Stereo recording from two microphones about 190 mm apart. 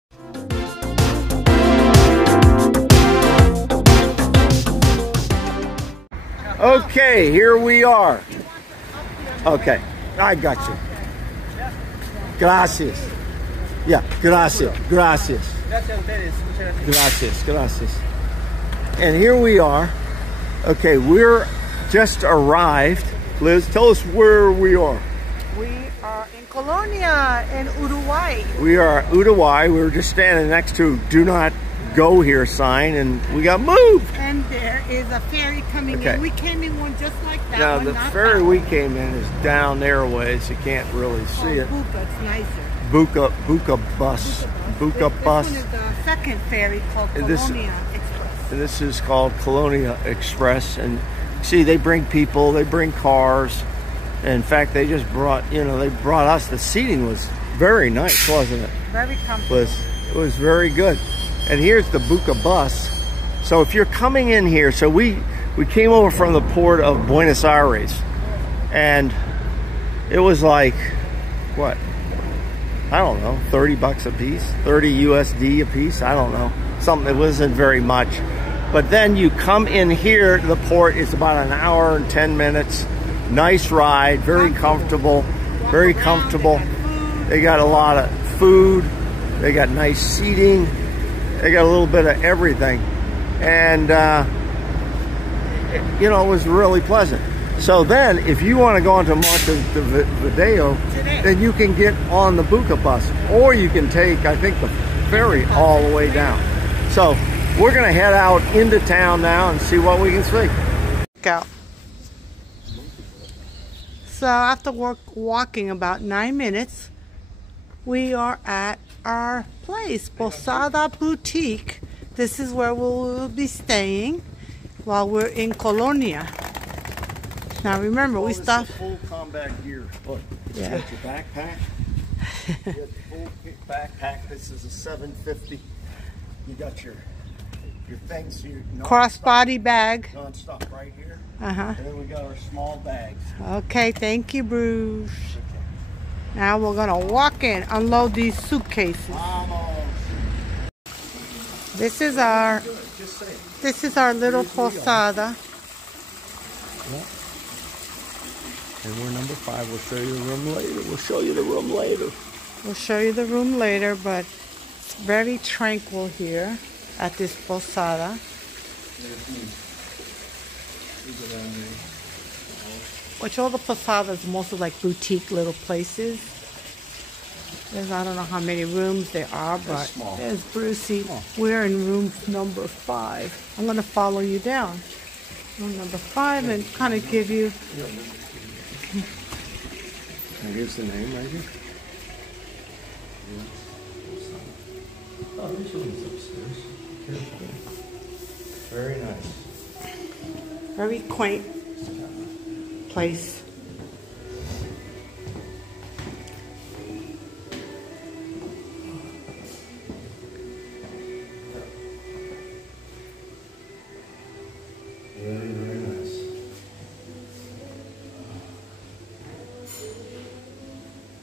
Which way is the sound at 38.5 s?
5° right (ahead or behind).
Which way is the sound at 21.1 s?
5° right (ahead or behind).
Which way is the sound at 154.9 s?
5° right (ahead or behind).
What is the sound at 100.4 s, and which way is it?
Speech, 10° right (ahead or behind).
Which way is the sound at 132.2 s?
Centre (ahead or behind).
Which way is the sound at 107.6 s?
10° right (ahead or behind).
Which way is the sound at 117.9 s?
5° left (ahead or behind).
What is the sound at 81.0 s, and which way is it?
Speech, 20° left (ahead or behind).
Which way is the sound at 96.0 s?
10° right (ahead or behind).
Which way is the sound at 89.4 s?
10° left (ahead or behind).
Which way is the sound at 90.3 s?
15° left (ahead or behind).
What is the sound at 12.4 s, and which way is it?
Speech, 20° right (ahead or behind).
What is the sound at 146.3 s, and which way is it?
Speech, centre (ahead or behind).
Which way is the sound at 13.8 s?
20° right (ahead or behind).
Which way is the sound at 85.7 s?
Centre (ahead or behind).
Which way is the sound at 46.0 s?
60° left (ahead or behind).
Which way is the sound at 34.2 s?
60° left (ahead or behind).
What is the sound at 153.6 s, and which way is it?
Speech, centre (ahead or behind).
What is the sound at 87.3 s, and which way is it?
Speech, 10° left (ahead or behind).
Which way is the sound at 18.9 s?
20° right (ahead or behind).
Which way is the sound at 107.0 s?
20° right (ahead or behind).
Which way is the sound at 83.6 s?
5° left (ahead or behind).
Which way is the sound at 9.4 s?
5° left (ahead or behind).